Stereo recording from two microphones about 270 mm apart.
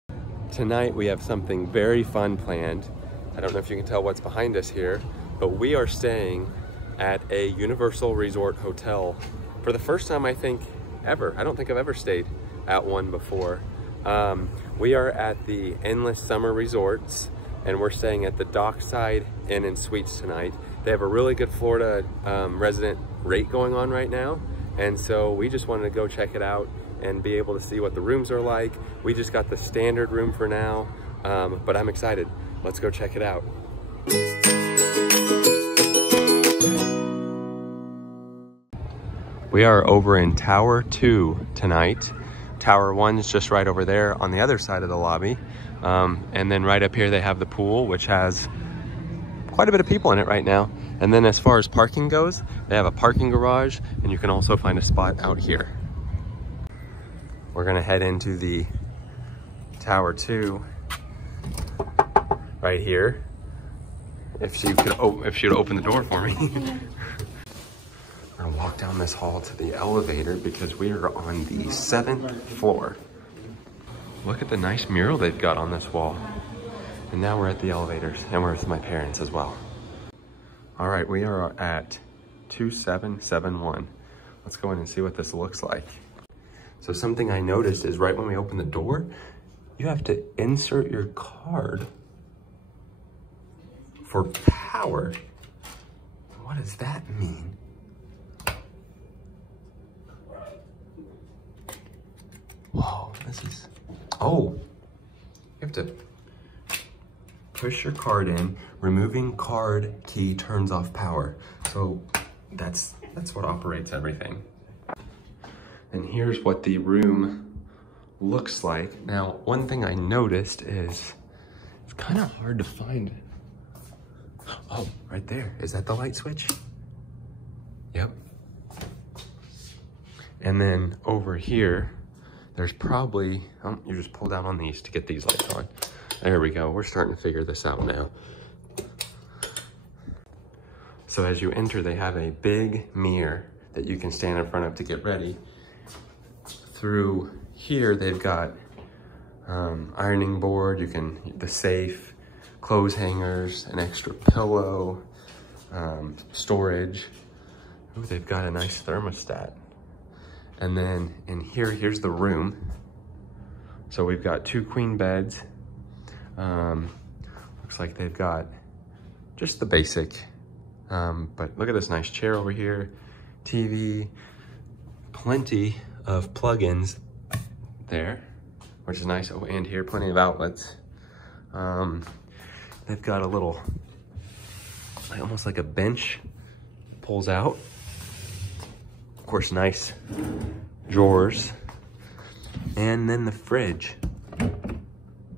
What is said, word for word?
Tonight we have something very fun planned. I don't know if you can tell what's behind us here, but we are staying at a Universal Resort Hotel for the first time, I think, ever. I don't think I've ever stayed at one before. Um, we are at the Endless Summer Resorts, and we're staying at the Dockside Inn and Suites tonight. They have a really good Florida um, resident rate going on right now, and so we just wanted to go check it out and be able to see what the rooms are like. We just got the standard room for now, um, but I'm excited. Let's go check it out. We are over in Tower two tonight. Tower one is just right over there on the other side of the lobby. Um, and then right up here they have the pool, which has quite a bit of people in it right now. And then as far as parking goes, they have a parking garage, and you can also find a spot out here. We're gonna head into the Tower two right here. If she could, oh, if she would open the door for me. We're gonna walk down this hall to the elevator because we are on the seventh floor. Look at the nice mural they've got on this wall. And now we're at the elevators, and we're with my parents as well. All right, we are at two seven seven one. Let's go in and see what this looks like. So something I noticed is right when we open the door, you have to insert your card for power. What does that mean? Whoa, this is, oh, you have to push your card in, removing card key turns off power. So that's, that's what operates everything. And here's what the room looks like. Now, one thing I noticed is it's kind of hard to find. Oh, right there. Is that the light switch? Yep. And then over here, there's probably, oh, you just pull down on these to get these lights on. There we go. We're starting to figure this out now. So as you enter, they have a big mirror that you can stand in front of to get ready. Through here, they've got um, ironing board, you can, the safe, clothes hangers, an extra pillow, um, storage. Ooh, they've got a nice thermostat. And then in here, here's the room. So we've got two queen beds. Um, looks like they've got just the basic, um, but look at this nice chair over here, T V, plenty of plugins there, which is nice. Oh, and here, plenty of outlets. Um, they've got a little, like, almost like a bench, pulls out. Of course, nice drawers. And then the fridge.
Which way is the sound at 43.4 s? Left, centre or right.
Centre.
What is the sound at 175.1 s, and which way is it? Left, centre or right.
Speech, centre.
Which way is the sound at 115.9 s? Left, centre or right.
Centre.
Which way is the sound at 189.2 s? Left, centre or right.
Centre.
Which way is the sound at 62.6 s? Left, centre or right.
Centre.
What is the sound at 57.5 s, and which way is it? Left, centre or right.
A man's voice, centre.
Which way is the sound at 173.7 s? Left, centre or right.
Centre.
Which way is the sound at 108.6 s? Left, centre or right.
Centre.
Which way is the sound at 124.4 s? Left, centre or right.
Centre.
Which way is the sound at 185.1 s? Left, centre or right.
Centre.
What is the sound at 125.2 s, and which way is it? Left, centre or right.
Speech, centre.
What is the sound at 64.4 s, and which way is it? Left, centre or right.
A man's voice, centre.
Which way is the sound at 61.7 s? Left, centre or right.
Centre.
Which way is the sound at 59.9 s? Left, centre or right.
Centre.